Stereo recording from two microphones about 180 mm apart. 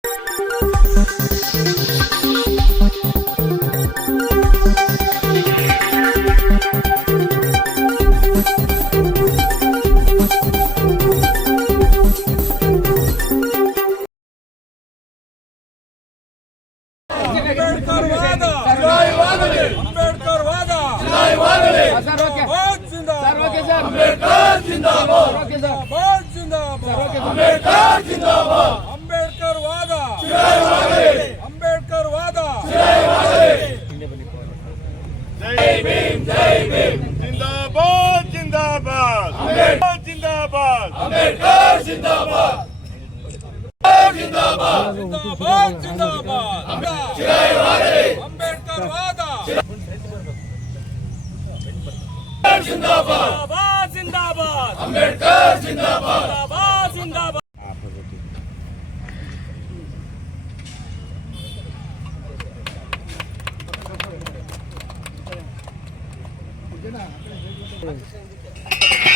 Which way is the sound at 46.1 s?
5° left (ahead or behind).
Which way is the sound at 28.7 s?
15° left (ahead or behind).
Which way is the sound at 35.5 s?
Centre (ahead or behind).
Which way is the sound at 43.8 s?
Centre (ahead or behind).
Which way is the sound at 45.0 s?
5° left (ahead or behind).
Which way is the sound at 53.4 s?
25° left (ahead or behind).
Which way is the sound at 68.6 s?
50° right (ahead or behind).